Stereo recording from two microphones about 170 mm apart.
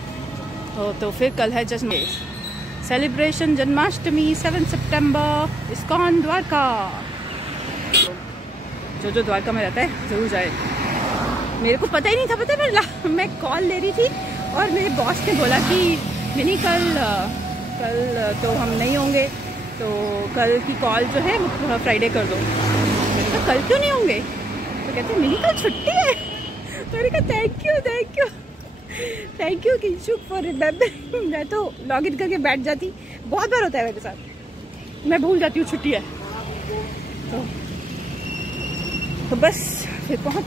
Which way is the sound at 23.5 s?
5° right (ahead or behind).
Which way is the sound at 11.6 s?
15° right (ahead or behind).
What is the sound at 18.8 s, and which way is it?
Speech, 15° right (ahead or behind).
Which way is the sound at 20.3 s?
15° right (ahead or behind).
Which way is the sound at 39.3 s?
20° right (ahead or behind).